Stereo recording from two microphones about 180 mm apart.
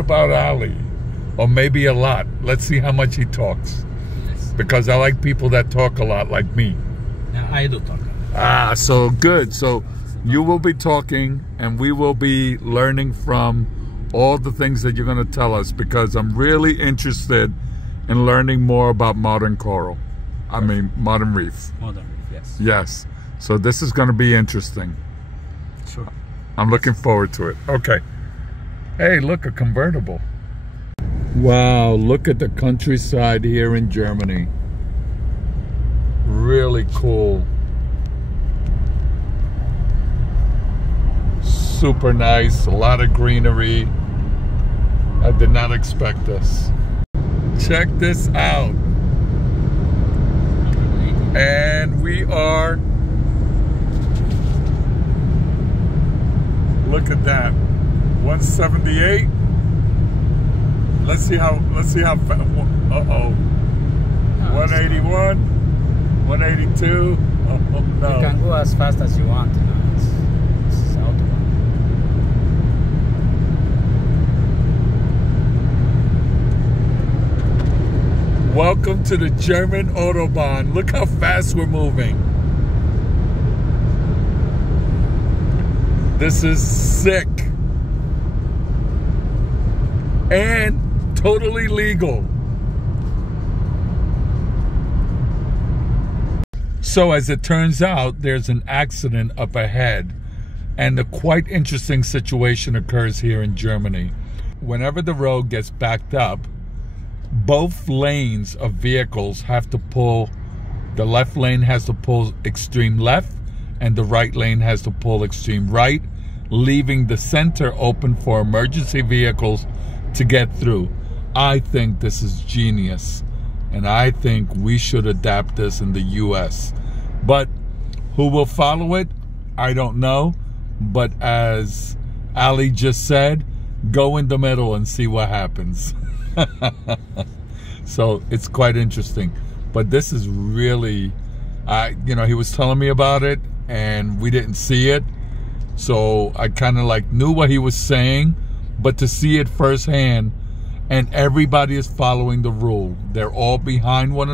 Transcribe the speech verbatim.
about Ali, or maybe a lot. Let's see how much he talks. Yes. Because I like people that talk a lot, like me. Yeah, I do talk. Ah, so good. So you will be talking, and we will be learning from all the things that you're going to tell us, because I'm really interested in learning more about modern coral. I mean, modern reef. Modern reef, yes. Yes. So this is going to be interesting. Sure. I'm looking forward to it. Okay. Hey, look, a convertible. Wow, look at the countryside here in Germany. Really cool. Super nice, a lot of greenery. I did not expect this. Check this out. And we are, look at that, one seventy-eight. Let's see how, let's see how, uh-oh. one eighty-one, one eighty-two. Oh, oh, no. You can go as fast as you want. You know, it's, it's autobahn. Welcome to the German Autobahn. Look how fast we're moving. This is sick. And totally legal. So as it turns out, there's an accident up ahead, and a quite interesting situation occurs here in Germany. Whenever the road gets backed up, both lanes of vehicles have to pull, the left lane has to pull extreme left, and the right lane has to pull extreme right, leaving the center open for emergency vehicles to get through. I think this is genius, and I think we should adapt this in the U S But who will follow it? I don't know. But as Ali just said, go in the middle and see what happens. So it's quite interesting. But this is really, I, you know, he was telling me about it and we didn't see it. So I kind of like knew what he was saying, but to see it firsthand, and everybody is following the rule. They're all behind one another.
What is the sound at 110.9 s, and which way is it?
Speech, 5° left (ahead or behind).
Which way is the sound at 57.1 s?
30° right (ahead or behind).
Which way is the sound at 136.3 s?
5° left (ahead or behind).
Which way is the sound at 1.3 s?
5° left (ahead or behind).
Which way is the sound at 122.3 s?
5° left (ahead or behind).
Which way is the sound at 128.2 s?
5° left (ahead or behind).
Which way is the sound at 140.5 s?
5° left (ahead or behind).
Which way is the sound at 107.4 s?
5° left (ahead or behind).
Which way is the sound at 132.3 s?
5° left (ahead or behind).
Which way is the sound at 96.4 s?
Centre (ahead or behind).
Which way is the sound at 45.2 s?
Centre (ahead or behind).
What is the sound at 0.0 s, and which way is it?
Speech, 20° left (ahead or behind).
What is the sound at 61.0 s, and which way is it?
Speech, 30° right (ahead or behind).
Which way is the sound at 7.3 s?
65° left (ahead or behind).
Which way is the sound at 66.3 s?
35° right (ahead or behind).